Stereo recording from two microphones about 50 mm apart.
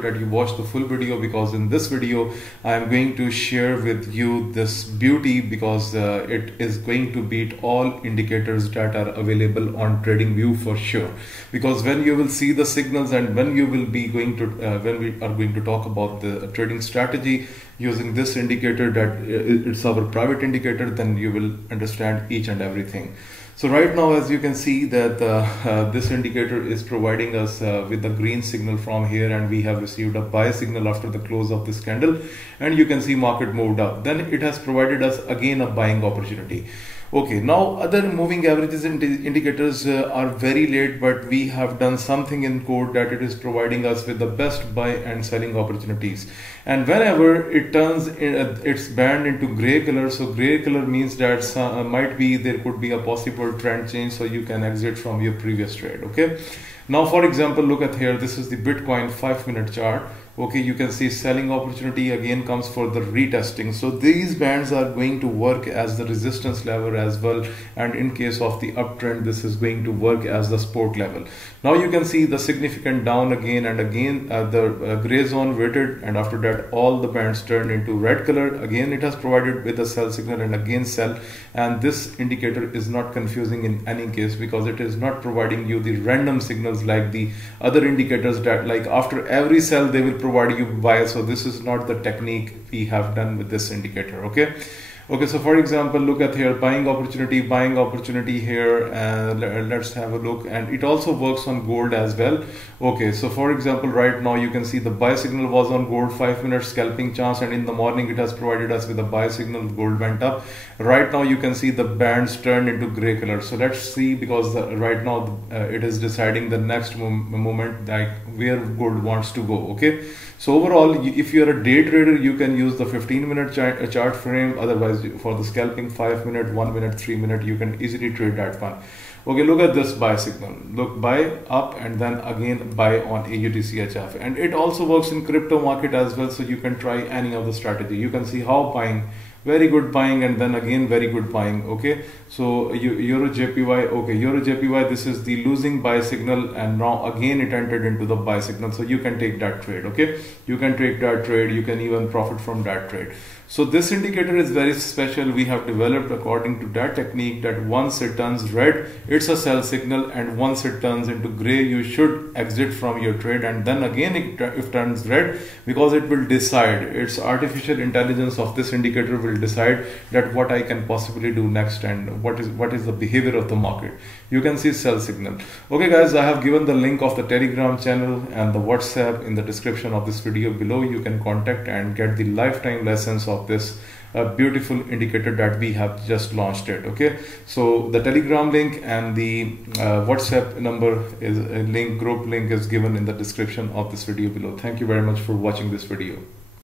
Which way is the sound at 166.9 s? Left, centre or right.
Left.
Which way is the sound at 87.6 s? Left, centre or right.
Centre.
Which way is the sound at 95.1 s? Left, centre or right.
Centre.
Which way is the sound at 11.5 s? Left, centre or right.
Centre.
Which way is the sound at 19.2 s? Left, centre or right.
Left.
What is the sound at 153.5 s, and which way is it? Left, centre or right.
Speech, centre.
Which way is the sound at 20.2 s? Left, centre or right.
Centre.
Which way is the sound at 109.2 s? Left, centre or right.
Centre.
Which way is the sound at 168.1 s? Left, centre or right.
Centre.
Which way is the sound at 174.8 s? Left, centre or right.
Centre.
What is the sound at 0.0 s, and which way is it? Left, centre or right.
Speech, centre.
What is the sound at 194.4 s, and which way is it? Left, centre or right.
Speech, left.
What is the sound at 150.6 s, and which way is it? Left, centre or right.
A man's voice, centre.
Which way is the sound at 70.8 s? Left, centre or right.
Centre.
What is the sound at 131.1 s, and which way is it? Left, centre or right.
A man's voice, centre.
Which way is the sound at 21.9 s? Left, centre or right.
Centre.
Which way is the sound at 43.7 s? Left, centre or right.
Centre.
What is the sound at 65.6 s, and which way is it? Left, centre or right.
Speech, centre.